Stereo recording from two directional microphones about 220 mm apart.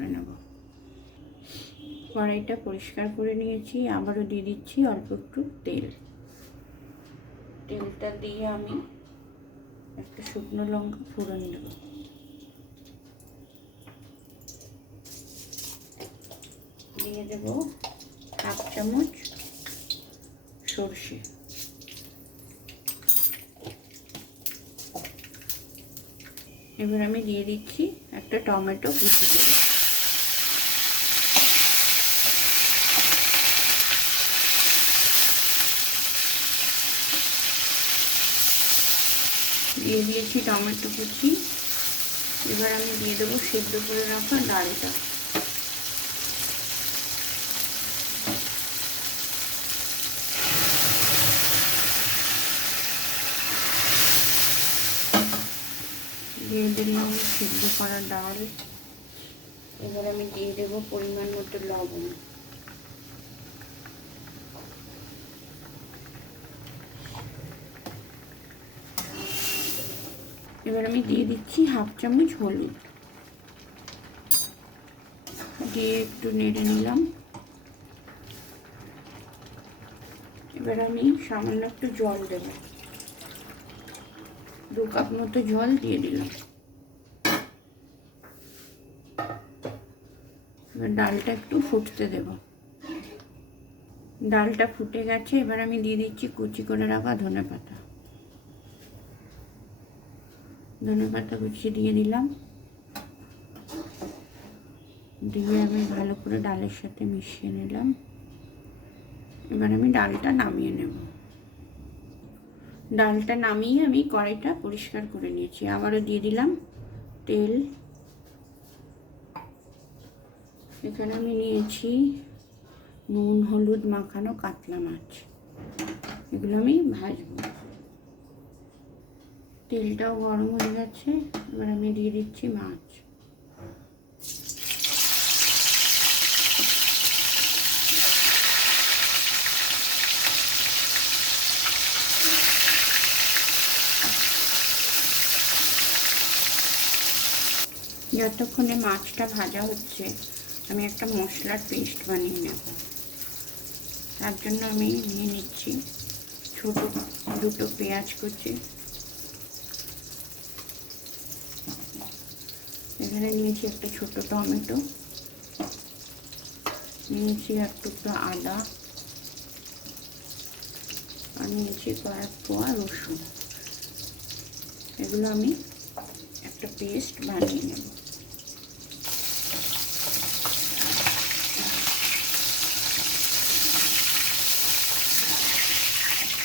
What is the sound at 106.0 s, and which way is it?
A woman's voice, 50° left (ahead or behind).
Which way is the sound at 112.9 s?
50° left (ahead or behind).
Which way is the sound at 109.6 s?
55° left (ahead or behind).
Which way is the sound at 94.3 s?
55° left (ahead or behind).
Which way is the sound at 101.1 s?
55° left (ahead or behind).